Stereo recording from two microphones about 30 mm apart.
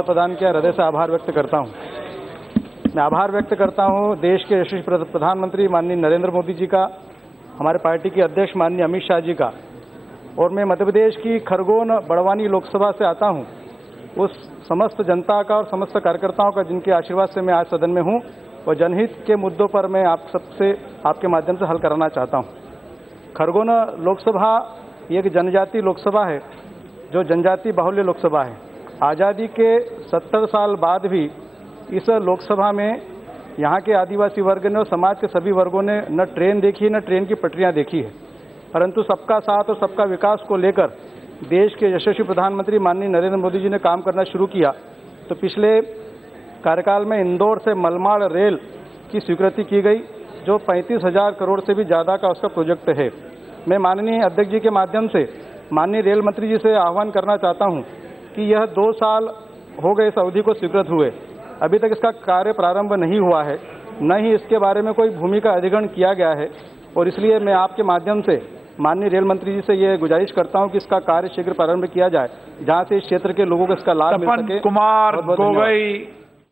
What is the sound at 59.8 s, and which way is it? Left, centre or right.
A man's voice, centre.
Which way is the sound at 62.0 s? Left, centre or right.
Centre.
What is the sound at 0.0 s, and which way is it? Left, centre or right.
A man's voice, centre.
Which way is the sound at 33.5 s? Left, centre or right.
Centre.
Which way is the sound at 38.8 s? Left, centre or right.
Centre.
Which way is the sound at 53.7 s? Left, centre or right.
Centre.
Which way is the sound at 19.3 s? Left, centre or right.
Centre.